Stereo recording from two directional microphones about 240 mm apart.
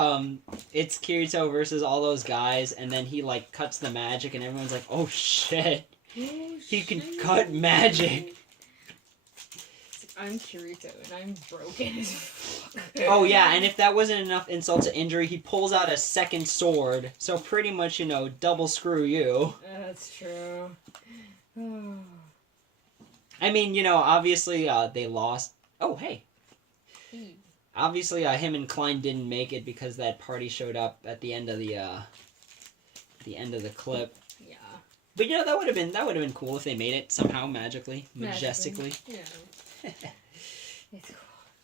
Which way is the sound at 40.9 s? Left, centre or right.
Left.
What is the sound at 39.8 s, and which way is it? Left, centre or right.
Speech, right.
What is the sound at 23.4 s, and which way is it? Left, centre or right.
Speech, right.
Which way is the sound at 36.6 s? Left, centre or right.
Right.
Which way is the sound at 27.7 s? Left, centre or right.
Centre.